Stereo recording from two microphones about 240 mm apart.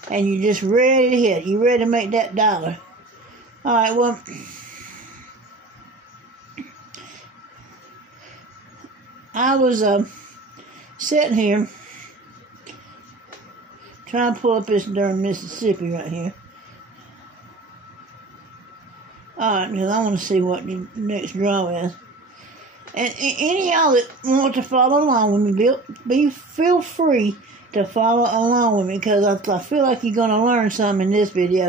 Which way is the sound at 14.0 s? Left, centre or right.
Right.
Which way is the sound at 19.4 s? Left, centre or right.
Right.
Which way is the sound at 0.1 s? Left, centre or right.
Right.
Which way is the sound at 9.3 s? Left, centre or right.
Right.